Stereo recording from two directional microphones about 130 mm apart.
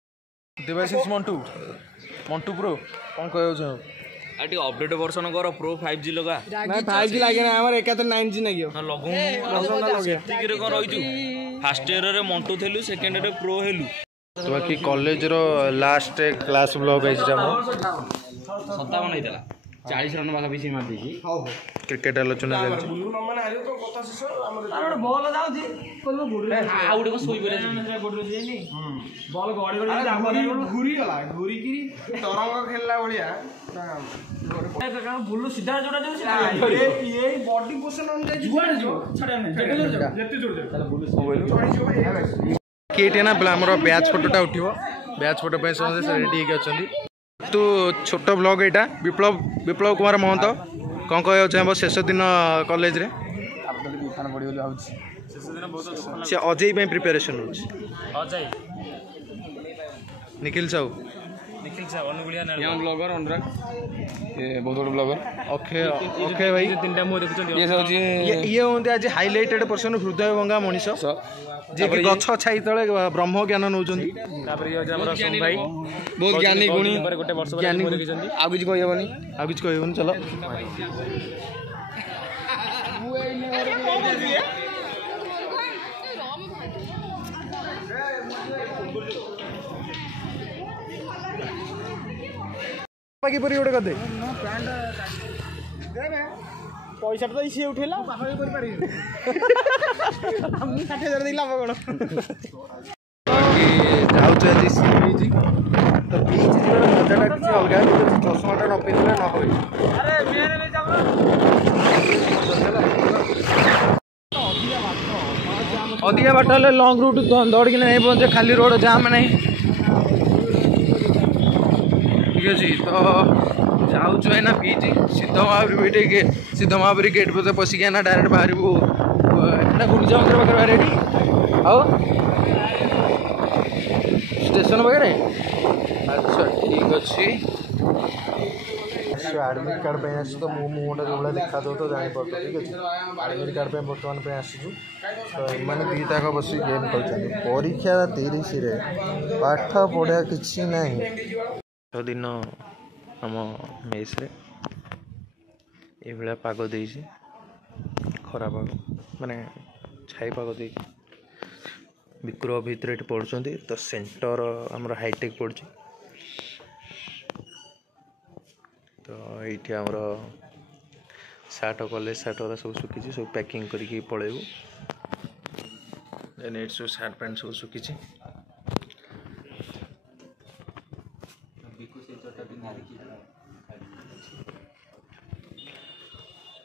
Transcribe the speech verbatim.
Debashish Mantu Mantu pro कौन कह आटी अपडेट वर्षन कर प्रो फाइव जी लगा ना फाइव जी लागे ना हमर एकातर नाइन जी लागियो ना लगो सेतिक रे कोन रहिजु फर्स्ट ईयर रे मंटू थेलु सेकंड रे प्रो हेलु तो बाकी कॉलेज रो लास्ट क्लास ब्लॉग है जम सत्तावन हेतला चालीस रन वाला बीसी मार देसी हो क्रिकेट आलोचना चल माने हारियो तो कथा शेष हमर बॉल जाउची कोन गुडी आ उडे को सोई बोले गुडी देनी बॉल गडी गडी घुरी गला घुरी की तरंग खेलला बलिया का बुल्लू सीधा जोड़ा जाउची ये ये बॉडी पोजीशन अनुसार जुआड़ जो छडा नै जेते जोड़ जेते जोड़ चल बुल्लू मोबाइल केटे ना हमर बैच फोटोटा उठिबो बैच फोटो पे समझे रेडी के अछंदी तो छोट ब्लॉग एटा विप्लव विप्लव कुमार महंत कौन कह चाहे शेष दिन कॉलेज रे से अजय पे preparation Ajay Nikhil Sahu Nikhil Sahu अनुगुलिया young blogger अनुराग ये बहुत बड़ा ब्लॉगर ओके ओके भाई तीनटा मो देखुछन ये सब ये ये होंते आज हाइलाइटेड पर्सन हृदय गंगा मनीष जे कि गछ छाई तळे ब्रह्म ज्ञान नउचंदी तापर ये हमरा सोम भाई बहुत ज्ञानी गुणी गोटे वर्ष ज्ञानी देखिसंदी आ कुछ कहबनी आ कुछ कहबनी चलो बाकी परी गोटे कदे पैसा तो इसी उठेला बाहर कर पारी हम साठ हजार दिला कोन बाकी जाउ छ जी सी बीच तो बीच जरा मजाटा किछ अलगा चश्माटा न पिनले न होई अरे मेरे में जाऊ अधिया बाट ले लॉन्ग रूट दौड़ के नहीं पहुंचे खाली रोड जाम नहीं ठीक है तो जाऊँ है ना बीच सिद्ध महापुरी भी सिद्ध महापुरी गेट पे पशिक ना डायरेक्ट बाहर गुंडीचा मंदिर पाखे बाहर एटी आओ स्टेशन पाखे अच्छा ठीक अच्छे आडमिट कार्ड पे आस तो मो मुहटा जो भाई देखा दो तो जापर ठीक अच्छे आडमिट कार्ड पे बर्तमान पे आसू तो एम दीटाक बस गेम कर परीक्षा तीस पाठ पढ़ा कि ना छ दिन आम मेस रे ये भाया पाग दे खरा पाग माने छाई पाग दे विक्रो भितर ये पढ़ुं तो सेंटर आमर हाईटेक पड़ी तो ये आमर सार्ट कॉलेज सार्ट वाला सब सुखी सब पैकिंग करके पलैबू देन सब सार्ट पैंट सब सुखी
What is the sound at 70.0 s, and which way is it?
A man's voice, 5° right (ahead or behind).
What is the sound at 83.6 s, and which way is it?
Speech, 70° right (ahead or behind).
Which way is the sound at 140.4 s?
5° right (ahead or behind).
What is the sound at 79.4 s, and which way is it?
Speech, 5° right (ahead or behind).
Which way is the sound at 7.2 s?
55° right (ahead or behind).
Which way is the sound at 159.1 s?
5° left (ahead or behind).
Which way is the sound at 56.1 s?
10° right (ahead or behind).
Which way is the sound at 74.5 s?
25° left (ahead or behind).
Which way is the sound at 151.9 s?
5° right (ahead or behind).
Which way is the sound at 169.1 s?
5° left (ahead or behind).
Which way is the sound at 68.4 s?
5° right (ahead or behind).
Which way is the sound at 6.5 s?
40° right (ahead or behind).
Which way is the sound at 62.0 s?
90° right.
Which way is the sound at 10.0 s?
35° right (ahead or behind).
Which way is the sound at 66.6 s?
30° left (ahead or behind).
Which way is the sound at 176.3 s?
10° right (ahead or behind).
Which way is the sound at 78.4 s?
40° right (ahead or behind).